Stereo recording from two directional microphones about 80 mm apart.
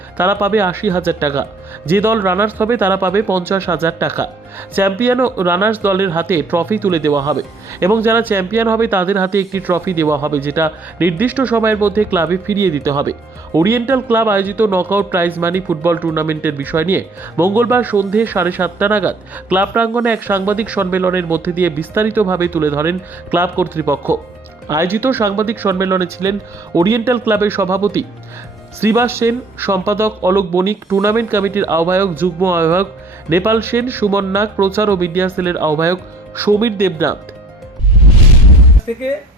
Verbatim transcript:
তারা পাবে আশি হাজার টাকা। যে দল রানার্স হবে তারা পাবে পঞ্চাশ হাজার টাকা। চ্যাম্পিয়ন ও রানার্স দলের হাতে ট্রফি তুলে দেওয়া হবে এবং যারা চ্যাম্পিয়ন হবে তাদের হাতে একটি ট্রফি দেওয়া হবে, যেটা নির্দিষ্ট সময়ের মধ্যে ক্লাবে ফিরিয়ে দিতে হবে। ওরিয়েন্টাল ক্লাব আয়োজিত নকআউট প্রাইজ মানি ফুটবল টুর্নামেন্টের বিষয় নিয়ে মঙ্গলবার সন্ধে সাড়ে সাতটা নাগাদ ক্লাব প্রাঙ্গণে এক সাংবাদিক সম্মেলনের মধ্যে দিয়ে বিস্তারিতভাবে তুলে ধরেন ক্লাব কর্তৃপক্ষ। আয়োজিত সাংবাদিক সম্মেলনে ছিলেন ওরিয়েন্টাল ক্লাবের সভাপতি শ্রীবাস সেন, সম্পাদক অলোক বণিক, টুর্নামেন্ট কমিটির আহ্বায়ক যুগ্ম আহ্বায়ক নেপাল সেন, সুমন নাগ, প্রচার ও মিডিয়া সেলের আহ্বায়ক সমীর দেবনাথ। থেকে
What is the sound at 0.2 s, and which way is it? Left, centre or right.
Speech, right.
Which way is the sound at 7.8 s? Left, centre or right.
Right.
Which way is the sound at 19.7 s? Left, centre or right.
Right.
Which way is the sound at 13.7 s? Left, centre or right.
Right.